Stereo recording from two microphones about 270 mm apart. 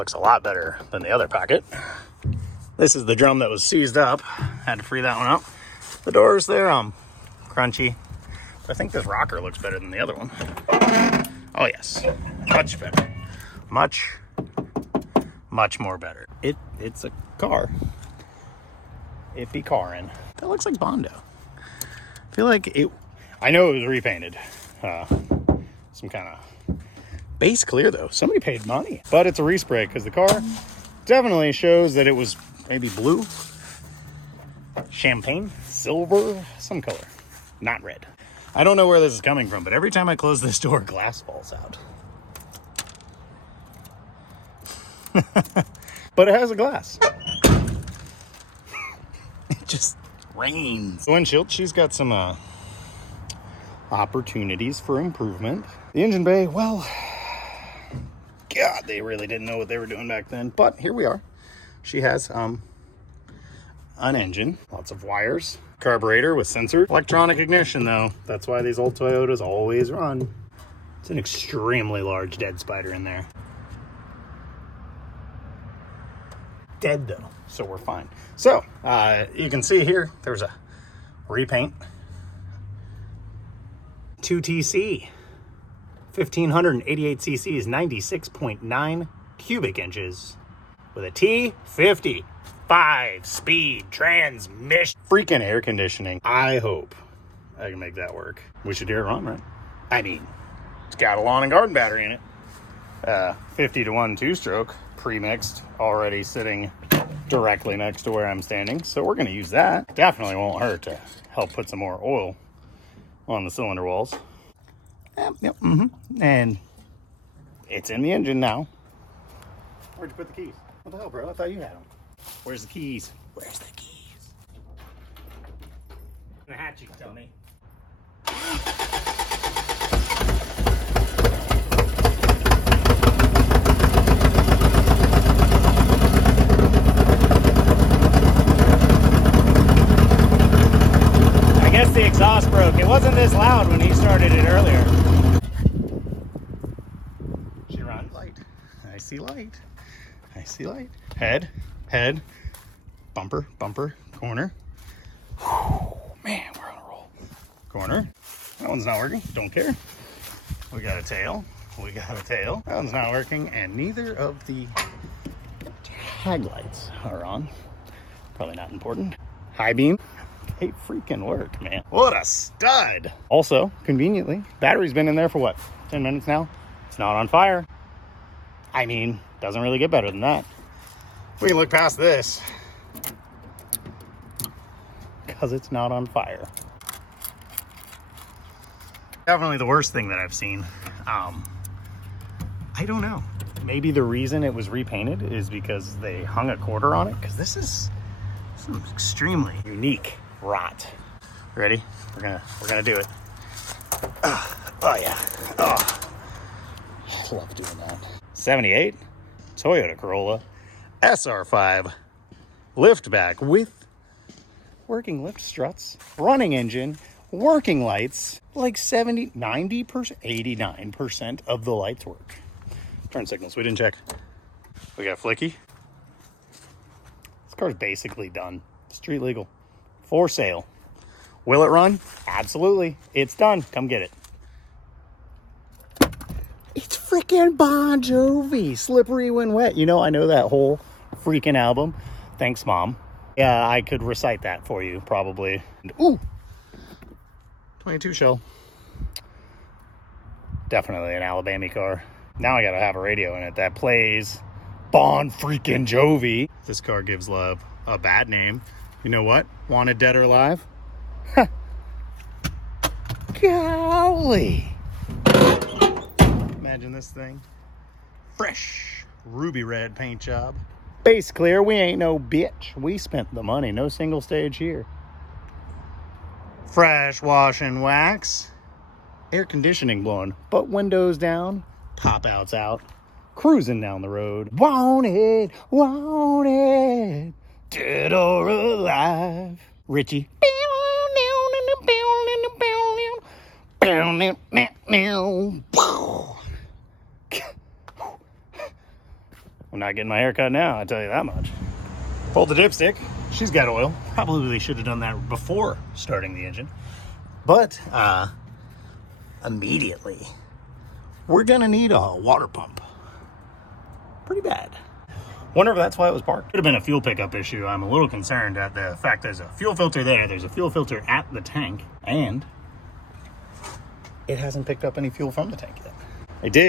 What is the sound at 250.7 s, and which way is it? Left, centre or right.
Speech, centre.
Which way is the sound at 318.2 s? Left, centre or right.
Centre.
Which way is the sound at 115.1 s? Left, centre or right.
Left.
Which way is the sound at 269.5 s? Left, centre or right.
Left.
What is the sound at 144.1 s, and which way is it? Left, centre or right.
Vehicle, centre.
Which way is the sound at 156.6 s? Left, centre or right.
Centre.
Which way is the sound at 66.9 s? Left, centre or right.
Centre.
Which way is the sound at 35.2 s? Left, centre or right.
Centre.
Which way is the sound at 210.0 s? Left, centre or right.
Centre.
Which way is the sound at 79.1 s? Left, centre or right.
Left.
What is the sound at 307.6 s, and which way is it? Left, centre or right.
Speech, left.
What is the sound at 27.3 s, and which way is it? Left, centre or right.
Speech, centre.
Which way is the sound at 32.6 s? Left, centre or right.
Centre.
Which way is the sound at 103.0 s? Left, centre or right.
Centre.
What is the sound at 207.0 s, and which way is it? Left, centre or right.
Speech, centre.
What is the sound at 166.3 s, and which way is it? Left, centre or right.
Speech, centre.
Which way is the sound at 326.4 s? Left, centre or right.
Left.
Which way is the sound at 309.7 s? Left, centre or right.
Centre.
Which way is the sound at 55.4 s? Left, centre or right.
Centre.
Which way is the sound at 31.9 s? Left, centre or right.
Left.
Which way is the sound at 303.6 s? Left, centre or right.
Centre.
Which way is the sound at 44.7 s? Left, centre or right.
Left.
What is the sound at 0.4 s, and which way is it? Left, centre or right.
Speech, centre.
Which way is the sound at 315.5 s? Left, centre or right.
Centre.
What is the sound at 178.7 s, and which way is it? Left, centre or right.
Speech, centre.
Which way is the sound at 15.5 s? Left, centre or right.
Centre.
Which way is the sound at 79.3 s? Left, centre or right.
Centre.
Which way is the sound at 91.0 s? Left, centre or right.
Centre.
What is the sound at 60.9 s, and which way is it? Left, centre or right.
Speech, centre.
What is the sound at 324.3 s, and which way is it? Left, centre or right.
Speech, centre.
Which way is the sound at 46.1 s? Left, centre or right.
Centre.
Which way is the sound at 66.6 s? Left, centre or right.
Left.